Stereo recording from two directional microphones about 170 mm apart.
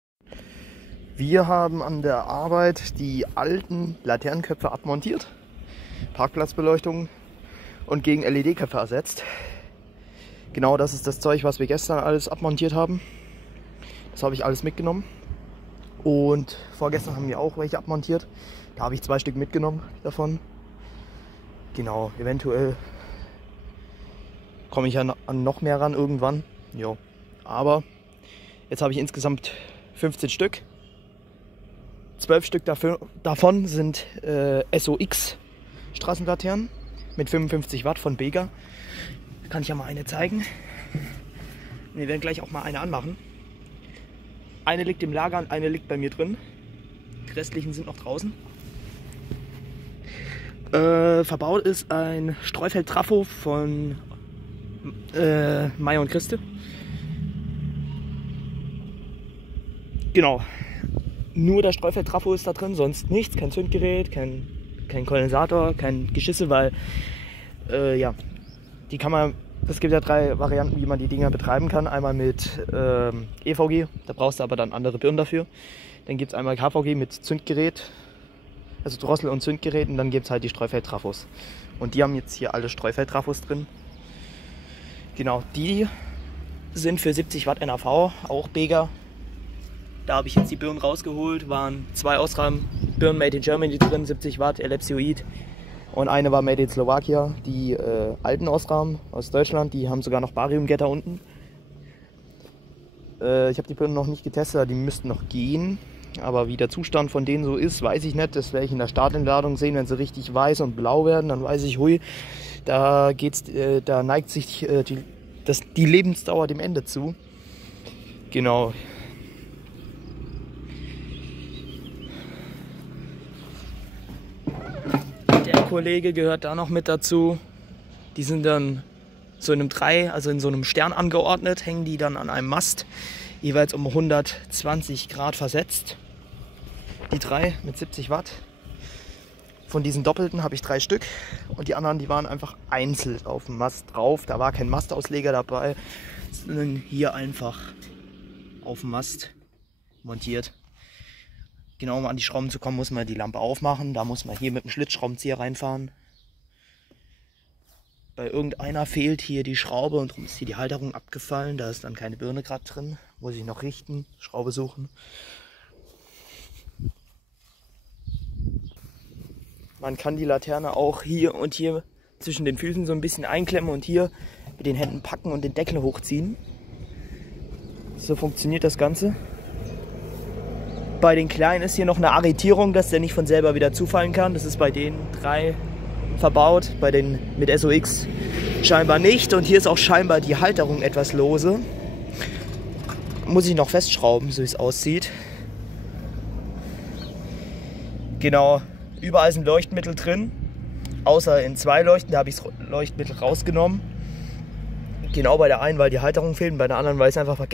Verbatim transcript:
Wir haben an der Arbeit die alten Laternenköpfe abmontiert, Parkplatzbeleuchtung, und gegen L E D-Köpfe ersetzt. Genau das ist das Zeug, was wir gestern alles abmontiert haben. Das habe ich alles mitgenommen. Und vorgestern haben wir auch welche abmontiert. Da habe ich zwei Stück mitgenommen davon. Genau, eventuell komme ich ja an noch mehr ran irgendwann. Jo. Aber jetzt habe ich insgesamt fünfzehn Stück. zwölf Stück dafür, davon sind äh, S O X Straßenlaternen mit fünfundfünfzig Watt von Bega. Da kann ich ja mal eine zeigen. Wir werden gleich auch mal eine anmachen. Eine liegt im Lager und eine liegt bei mir drin. Die restlichen sind noch draußen. Äh, verbaut ist ein Streufeld-Trafo von äh, Meyer und Christe. Genau. Nur der Streufeld-Trafo ist da drin, sonst nichts. Kein Zündgerät, kein, kein Kondensator, kein Geschisse, weil äh, ja, die kann man, es gibt ja drei Varianten, wie man die Dinger betreiben kann. Einmal mit äh, E V G, da brauchst du aber dann andere Birnen dafür. Dann gibt es einmal K V G mit Zündgerät, also Drossel und Zündgerät, und dann gibt es halt die Streufeld-Trafos. Und die haben jetzt hier alle Streufeld-Trafos drin. Genau, die sind für siebzig Watt N A V, auch Bega. Da habe ich jetzt die Birnen rausgeholt, waren zwei Ausrahmenbirnen Made in Germany drin, siebzig Watt, Ellipsioid. Und eine war Made in Slowakia, die äh, alten Ausrahmen aus Deutschland, die haben sogar noch Bariumgitter unten. Äh, ich habe die Birnen noch nicht getestet, die müssten noch gehen. Aber wie der Zustand von denen so ist, weiß ich nicht. Das werde ich in der Startentladung sehen, wenn sie richtig weiß und blau werden, dann weiß ich, hui, da, geht's, äh, da neigt sich äh, die, das, die Lebensdauer dem Ende zu. Genau. Der Kollege gehört da noch mit dazu. Die sind dann so in einem drei, also in so einem Stern angeordnet, hängen die dann an einem Mast, jeweils um hundertzwanzig Grad versetzt. Die drei mit siebzig Watt. Von diesen doppelten habe ich drei Stück und die anderen, die waren einfach einzeln auf dem Mast drauf. Da war kein Mastausleger dabei, sondern hier einfach auf dem Mast montiert. Genau, um an die Schrauben zu kommen, muss man die Lampe aufmachen. Da muss man hier mit dem Schlitzschraubenzieher reinfahren. Bei irgendeiner fehlt hier die Schraube und darum ist hier die Halterung abgefallen. Da ist dann keine Birne gerade drin. Muss ich noch richten, Schraube suchen. Man kann die Laterne auch hier und hier zwischen den Füßen so ein bisschen einklemmen und hier mit den Händen packen und den Deckel hochziehen. So funktioniert das Ganze. Bei den Kleinen ist hier noch eine Arretierung, dass der nicht von selber wieder zufallen kann. Das ist bei den drei verbaut, bei den mit S O X scheinbar nicht. Und hier ist auch scheinbar die Halterung etwas lose. Muss ich noch festschrauben, so wie es aussieht. Genau, überall sind Leuchtmittel drin. Außer in zwei Leuchten, da habe ich das Leuchtmittel rausgenommen. Genau bei der einen, weil die Halterung fehlt, und bei der anderen, weil ich es einfach vergessen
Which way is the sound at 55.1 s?
20° left (ahead or behind).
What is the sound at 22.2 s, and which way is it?
Speech, 20° left (ahead or behind).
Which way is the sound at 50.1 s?
Centre (ahead or behind).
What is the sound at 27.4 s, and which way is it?
A man's voice, centre (ahead or behind).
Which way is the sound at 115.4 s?
15° right (ahead or behind).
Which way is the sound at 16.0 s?
20° left (ahead or behind).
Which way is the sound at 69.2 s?
15° left (ahead or behind).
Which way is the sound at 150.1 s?
15° right (ahead or behind).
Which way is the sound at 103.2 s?
20° left (ahead or behind).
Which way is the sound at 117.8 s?
5° left (ahead or behind).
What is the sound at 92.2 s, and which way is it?
Speech, 25° left (ahead or behind).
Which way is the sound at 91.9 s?
15° left (ahead or behind).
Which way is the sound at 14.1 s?
10° left (ahead or behind).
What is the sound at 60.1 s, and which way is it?
Speech, 15° left (ahead or behind).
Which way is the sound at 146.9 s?
Centre (ahead or behind).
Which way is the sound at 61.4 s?
50° left (ahead or behind).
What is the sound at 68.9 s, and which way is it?
A man's voice, 5° left (ahead or behind).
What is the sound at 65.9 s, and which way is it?
Speech, 45° left (ahead or behind).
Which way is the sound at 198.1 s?
5° right (ahead or behind).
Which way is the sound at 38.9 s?
30° left (ahead or behind).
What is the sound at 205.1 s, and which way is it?
Speech, 20° right (ahead or behind).